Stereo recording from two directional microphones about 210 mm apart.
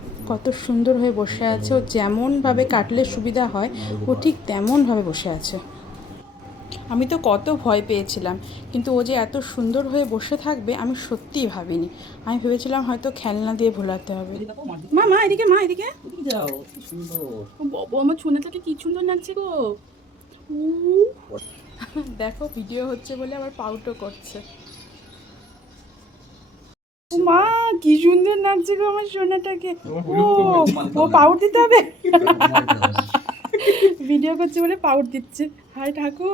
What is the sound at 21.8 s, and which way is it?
A woman's voice, 20° left (ahead or behind).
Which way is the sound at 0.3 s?
20° left (ahead or behind).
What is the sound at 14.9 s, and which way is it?
A woman's voice, 45° right (ahead or behind).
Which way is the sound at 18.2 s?
30° right (ahead or behind).